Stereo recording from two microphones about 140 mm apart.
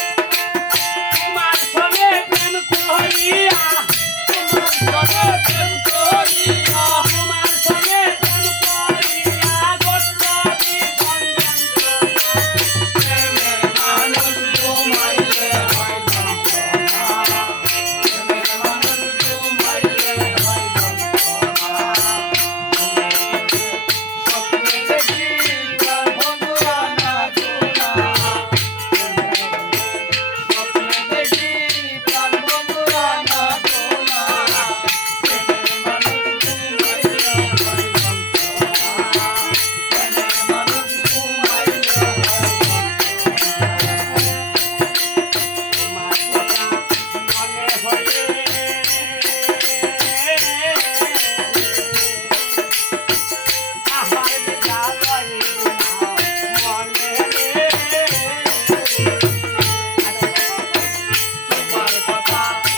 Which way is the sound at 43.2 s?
15° left (ahead or behind).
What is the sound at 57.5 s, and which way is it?
Music, 20° left (ahead or behind).